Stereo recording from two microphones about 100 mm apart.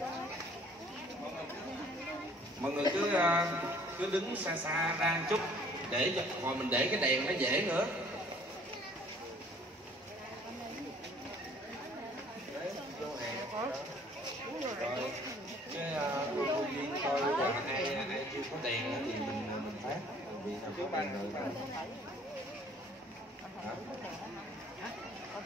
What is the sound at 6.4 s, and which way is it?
A man's voice, 15° right (ahead or behind).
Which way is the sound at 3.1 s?
20° right (ahead or behind).